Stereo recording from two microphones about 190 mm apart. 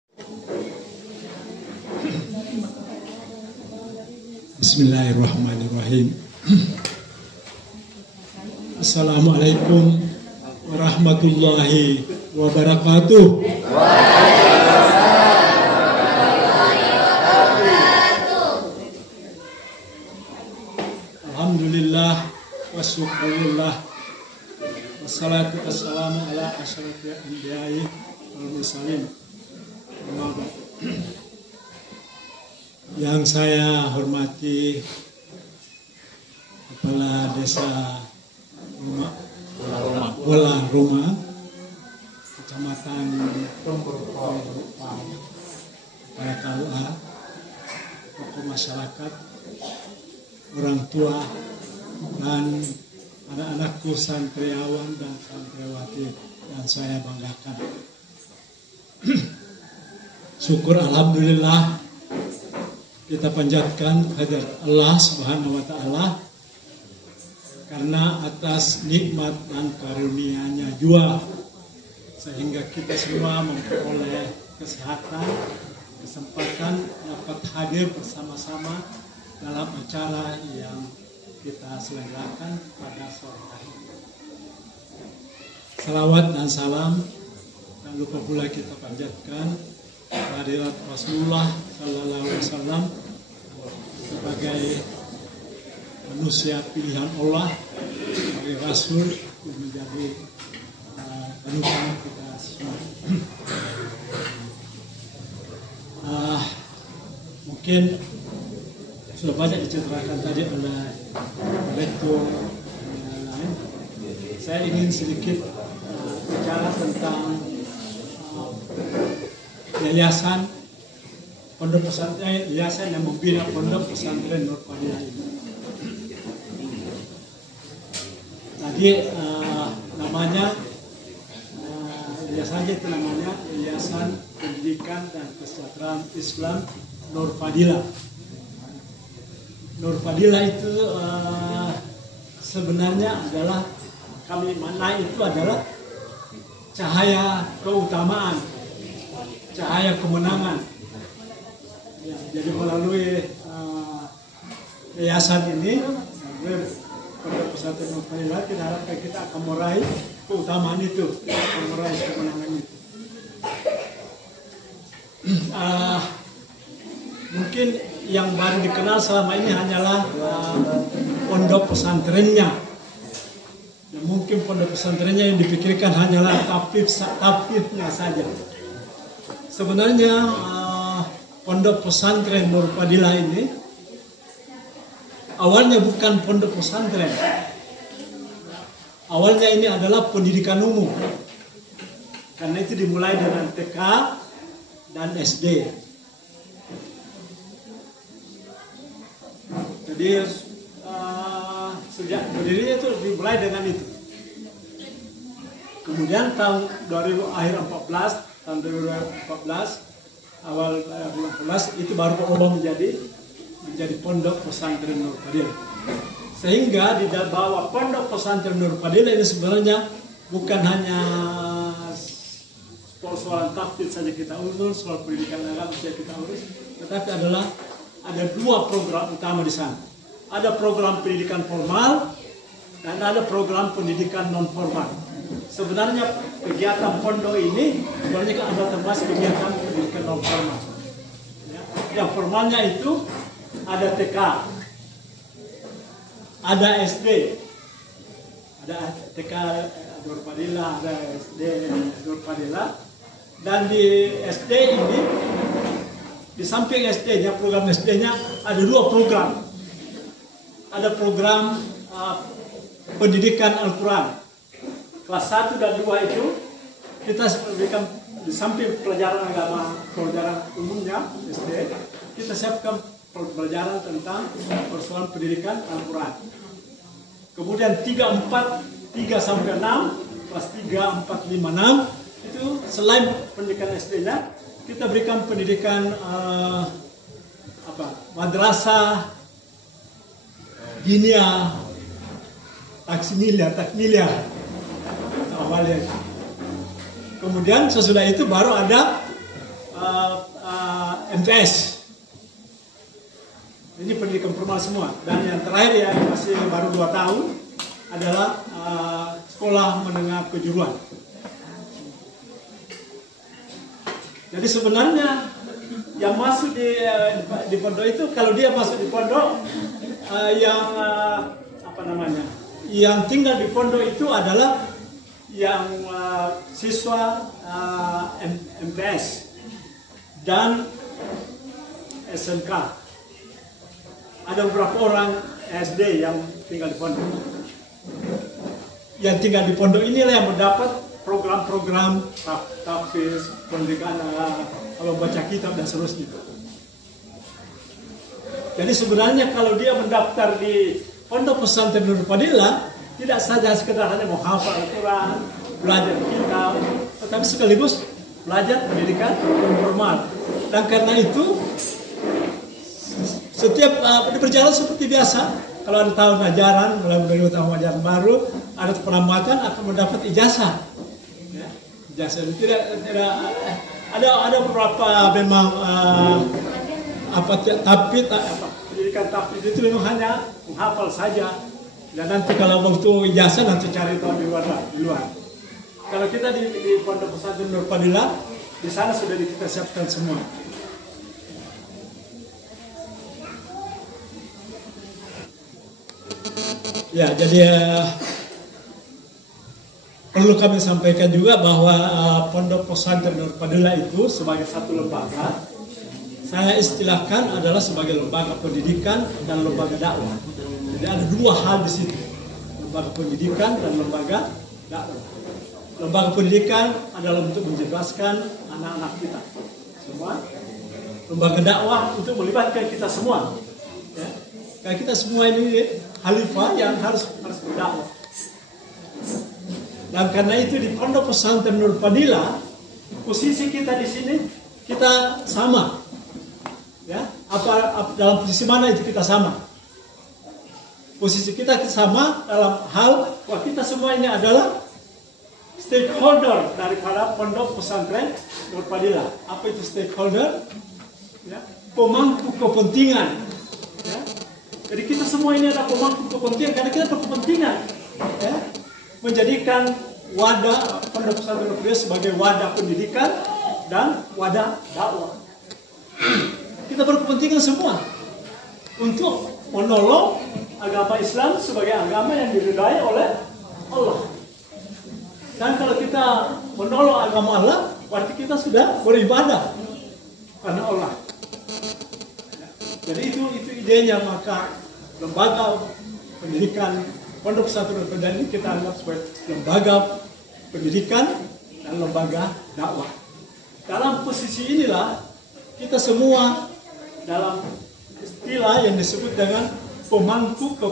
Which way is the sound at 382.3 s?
70° right (ahead or behind).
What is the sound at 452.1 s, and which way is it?
A man's voice, 70° right (ahead or behind).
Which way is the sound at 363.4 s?
70° right (ahead or behind).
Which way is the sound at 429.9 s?
65° right (ahead or behind).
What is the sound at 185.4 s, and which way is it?
A man's voice, 70° right (ahead or behind).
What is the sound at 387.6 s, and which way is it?
A man's voice, 70° right (ahead or behind).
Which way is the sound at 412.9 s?
70° right (ahead or behind).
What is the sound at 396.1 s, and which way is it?
Music, 70° right (ahead or behind).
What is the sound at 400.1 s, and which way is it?
A man's voice, 70° right (ahead or behind).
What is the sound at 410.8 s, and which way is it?
A man's voice, 70° right (ahead or behind).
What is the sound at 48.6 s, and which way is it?
A man's voice, 70° right (ahead or behind).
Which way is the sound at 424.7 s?
70° right (ahead or behind).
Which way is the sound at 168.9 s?
70° right (ahead or behind).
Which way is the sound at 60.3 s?
70° right (ahead or behind).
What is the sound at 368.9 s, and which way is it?
A man's voice, 70° right (ahead or behind).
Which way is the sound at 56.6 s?
70° right (ahead or behind).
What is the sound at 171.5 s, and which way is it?
A man's voice, 70° right (ahead or behind).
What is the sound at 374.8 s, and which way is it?
A man's voice, 70° right (ahead or behind).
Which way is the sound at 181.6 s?
70° right (ahead or behind).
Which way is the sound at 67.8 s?
70° right (ahead or behind).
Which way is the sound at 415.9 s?
70° right (ahead or behind).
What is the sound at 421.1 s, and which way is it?
A man's voice, 70° right (ahead or behind).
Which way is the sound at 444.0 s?
65° right (ahead or behind).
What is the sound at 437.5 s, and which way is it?
A man's voice, 70° right (ahead or behind).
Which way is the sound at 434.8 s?
70° right (ahead or behind).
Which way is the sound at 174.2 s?
70° right (ahead or behind).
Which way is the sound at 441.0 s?
70° right (ahead or behind).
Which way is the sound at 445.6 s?
65° right (ahead or behind).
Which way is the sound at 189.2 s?
70° right (ahead or behind).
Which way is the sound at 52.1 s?
70° right (ahead or behind).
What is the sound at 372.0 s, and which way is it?
A man's voice, 65° right (ahead or behind).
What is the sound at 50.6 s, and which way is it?
A man's voice, 70° right (ahead or behind).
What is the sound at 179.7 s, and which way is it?
A man's voice, 65° right (ahead or behind).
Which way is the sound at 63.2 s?
70° right (ahead or behind).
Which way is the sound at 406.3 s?
70° right (ahead or behind).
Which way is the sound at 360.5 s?
70° right (ahead or behind).